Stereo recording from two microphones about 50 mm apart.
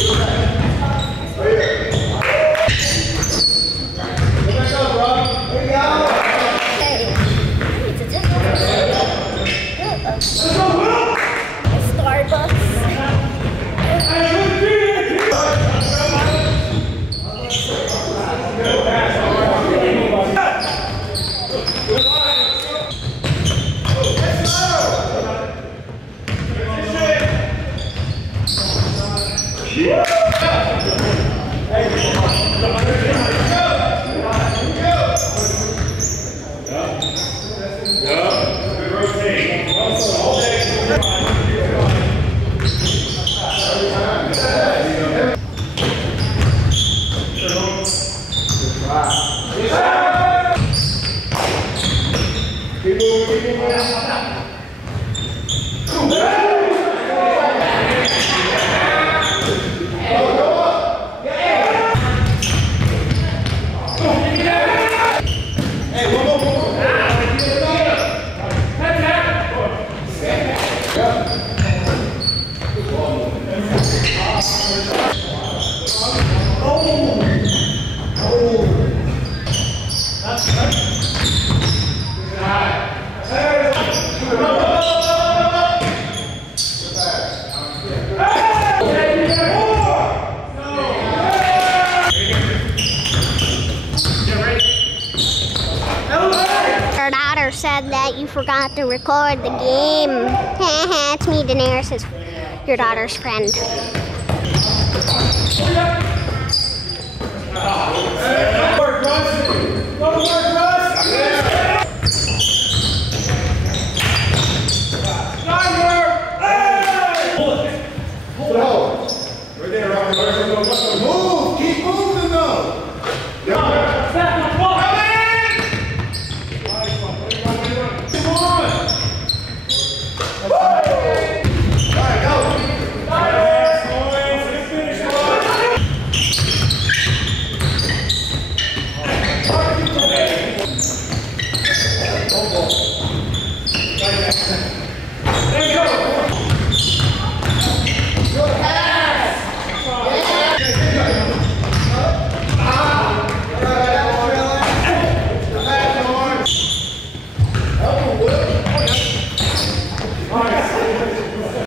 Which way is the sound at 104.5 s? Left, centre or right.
Centre.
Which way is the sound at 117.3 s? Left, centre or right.
Centre.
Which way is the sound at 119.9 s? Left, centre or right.
Centre.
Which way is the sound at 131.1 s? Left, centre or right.
Centre.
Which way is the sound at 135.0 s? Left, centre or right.
Centre.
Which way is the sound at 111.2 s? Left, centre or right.
Centre.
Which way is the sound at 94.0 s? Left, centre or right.
Centre.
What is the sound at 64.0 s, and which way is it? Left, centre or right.
Basketball bounce, centre.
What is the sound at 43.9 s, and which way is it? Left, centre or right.
Basketball bounce, centre.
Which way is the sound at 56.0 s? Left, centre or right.
Centre.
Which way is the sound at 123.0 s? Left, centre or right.
Centre.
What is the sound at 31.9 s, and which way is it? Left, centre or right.
Basketball bounce, centre.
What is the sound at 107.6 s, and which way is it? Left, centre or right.
Basketball bounce, centre.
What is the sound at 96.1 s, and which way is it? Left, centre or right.
Basketball bounce, centre.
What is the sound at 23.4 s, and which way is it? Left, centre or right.
Basketball bounce, centre.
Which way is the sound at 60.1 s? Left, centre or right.
Centre.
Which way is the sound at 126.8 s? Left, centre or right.
Centre.